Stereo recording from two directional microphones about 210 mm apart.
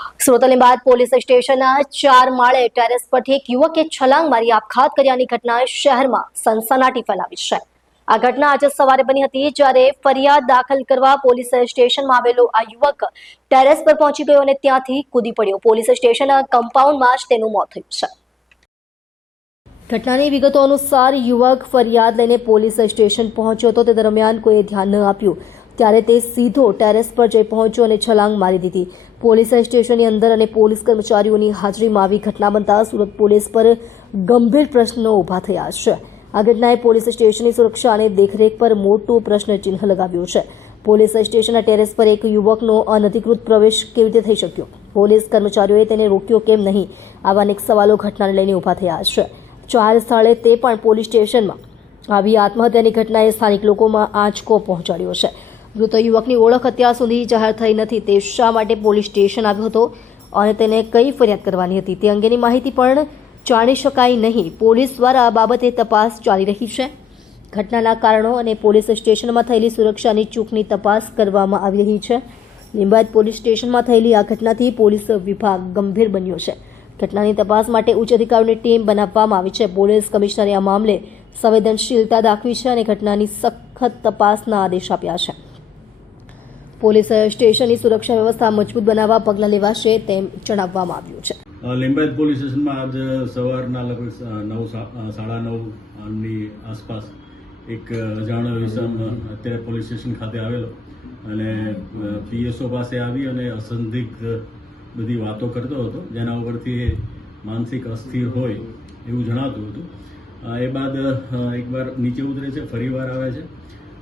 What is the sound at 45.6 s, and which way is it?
A woman's voice, 15° left (ahead or behind).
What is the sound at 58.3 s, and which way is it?
A woman's voice, 5° left (ahead or behind).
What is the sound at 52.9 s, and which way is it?
A woman's voice, 10° left (ahead or behind).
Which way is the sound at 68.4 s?
5° left (ahead or behind).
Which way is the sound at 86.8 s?
5° left (ahead or behind).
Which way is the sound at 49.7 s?
15° right (ahead or behind).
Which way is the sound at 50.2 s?
10° left (ahead or behind).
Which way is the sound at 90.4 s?
15° left (ahead or behind).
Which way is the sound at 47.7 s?
15° right (ahead or behind).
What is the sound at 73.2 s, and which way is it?
A woman's voice, 5° left (ahead or behind).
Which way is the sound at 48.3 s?
10° left (ahead or behind).